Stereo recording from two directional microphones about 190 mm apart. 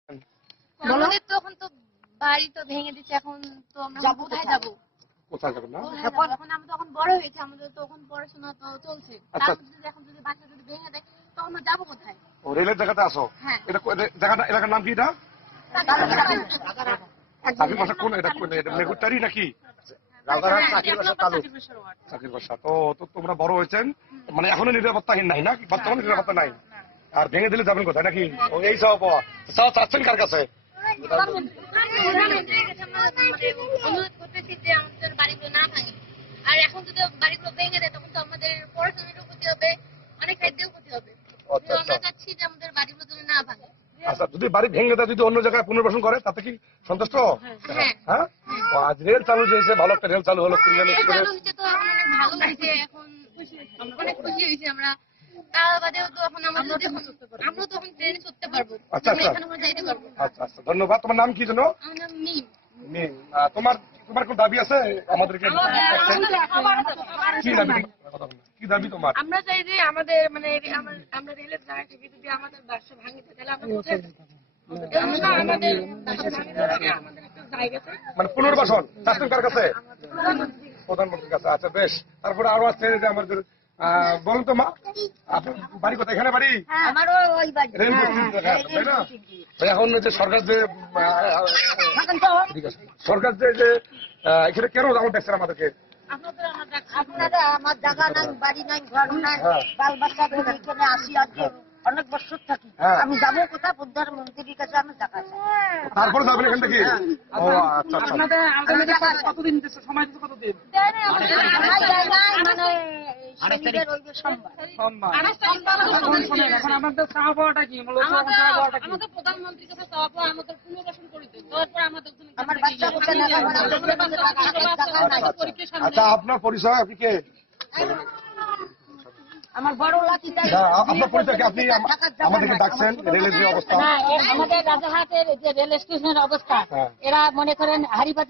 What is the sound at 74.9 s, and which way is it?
A woman's voice, 15° left (ahead or behind).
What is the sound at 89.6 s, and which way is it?
A woman's voice, 15° left (ahead or behind).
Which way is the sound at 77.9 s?
15° left (ahead or behind).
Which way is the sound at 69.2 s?
10° left (ahead or behind).